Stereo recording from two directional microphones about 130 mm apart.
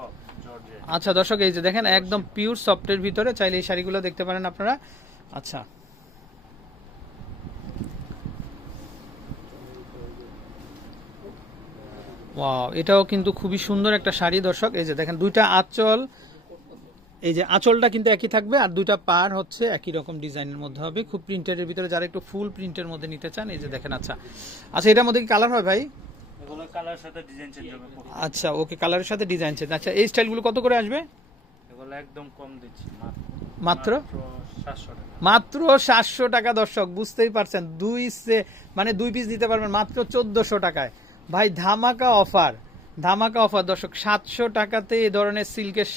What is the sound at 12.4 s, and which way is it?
Speech, 10° right (ahead or behind).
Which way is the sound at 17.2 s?
65° right (ahead or behind).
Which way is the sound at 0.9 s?
15° right (ahead or behind).